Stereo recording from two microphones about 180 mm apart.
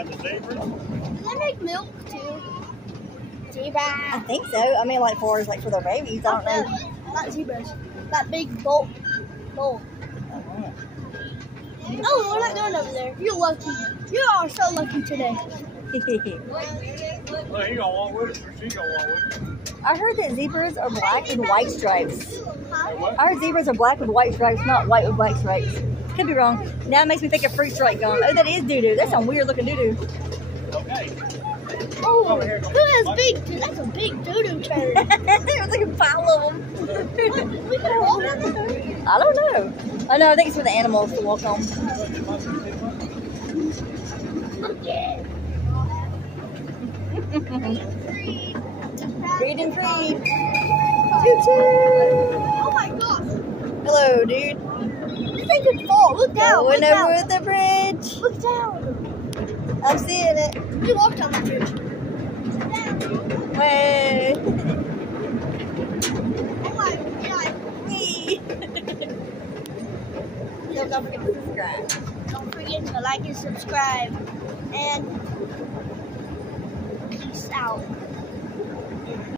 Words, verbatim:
they make milk too? Zebra. I think so. I mean, like for like for their babies. I don't know. know. Not zebras. That big bowl. Bowl. Oh, oh, we're not going over there. You're lucky. You are so lucky today. Well, he gonna walk with us. She gonna walk with us. I heard that zebras are black with white stripes. Huh? I heard zebras are black with white stripes, not white with black stripes. Could be wrong. Now it makes me think of fruit stripe gum. Oh, that is doo-doo. That's some weird looking doo-doo. Okay. Oh, who has big? That's a big doo-doo turd. There's like a pile of them. We can walk on them? I don't know. I know. I think it's for the animals to walk on. Yeah. Feed and feed. Toot toot. Oh my gosh. Hello, dude. This thing could fall. Look down. Going look over down. the bridge. Look down. I'm seeing it. We walked on that bridge. Way. Oh my god. Me. Don't forget to subscribe. Don't forget to like and subscribe. And peace out.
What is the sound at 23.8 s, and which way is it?
Speech, 15° left (ahead or behind).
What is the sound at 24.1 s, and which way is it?
Speech, 30° left (ahead or behind).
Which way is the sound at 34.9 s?
50° left (ahead or behind).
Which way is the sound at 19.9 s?
20° left (ahead or behind).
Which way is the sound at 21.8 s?
35° left (ahead or behind).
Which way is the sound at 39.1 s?
25° left (ahead or behind).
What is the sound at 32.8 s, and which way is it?
Speech, 35° left (ahead or behind).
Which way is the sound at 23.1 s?
25° left (ahead or behind).